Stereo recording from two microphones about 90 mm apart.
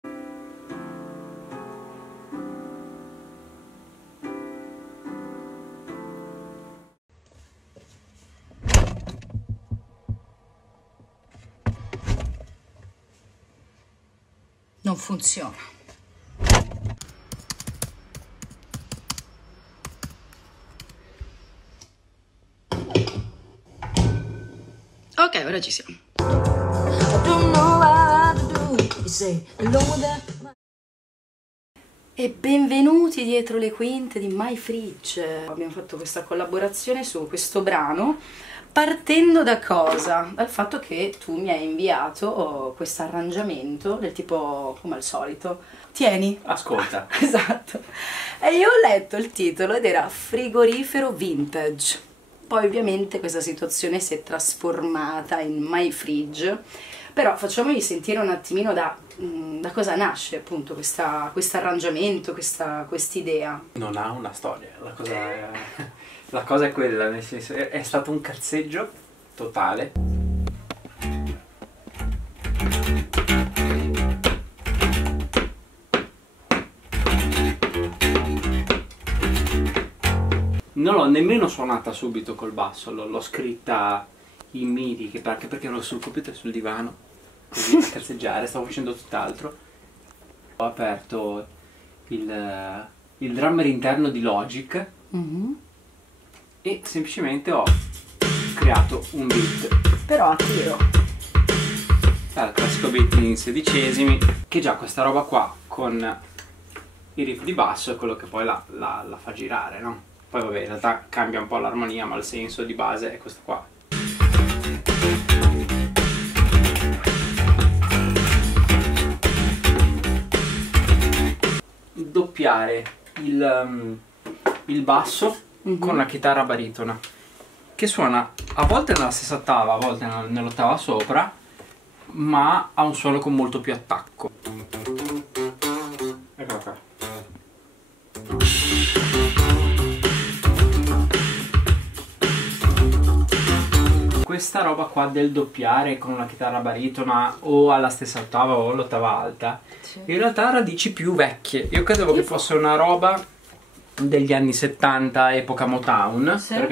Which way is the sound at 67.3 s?
10° right (ahead or behind).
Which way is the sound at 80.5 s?
5° right (ahead or behind).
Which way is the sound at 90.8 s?
10° left (ahead or behind).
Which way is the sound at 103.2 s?
Centre (ahead or behind).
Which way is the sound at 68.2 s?
Centre (ahead or behind).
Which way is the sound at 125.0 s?
Centre (ahead or behind).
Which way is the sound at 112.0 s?
Centre (ahead or behind).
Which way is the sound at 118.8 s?
5° left (ahead or behind).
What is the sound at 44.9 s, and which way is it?
Speech, centre (ahead or behind).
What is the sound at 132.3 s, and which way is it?
Speech, centre (ahead or behind).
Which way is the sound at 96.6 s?
15° left (ahead or behind).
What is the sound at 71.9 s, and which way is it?
Music, centre (ahead or behind).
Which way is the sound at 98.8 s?
5° left (ahead or behind).